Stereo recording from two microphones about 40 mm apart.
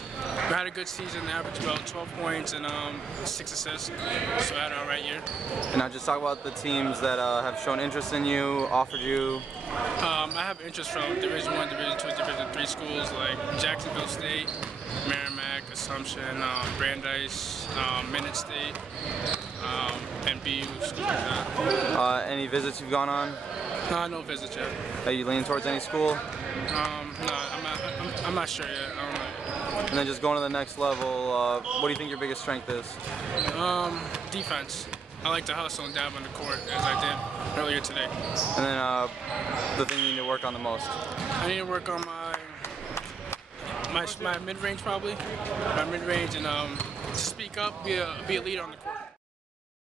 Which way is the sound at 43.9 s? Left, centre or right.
Centre.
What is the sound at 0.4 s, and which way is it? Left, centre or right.
Basketball bounce, centre.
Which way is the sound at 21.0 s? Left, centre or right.
Centre.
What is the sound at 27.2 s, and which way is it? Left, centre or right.
Basketball bounce, centre.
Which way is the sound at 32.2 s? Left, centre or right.
Centre.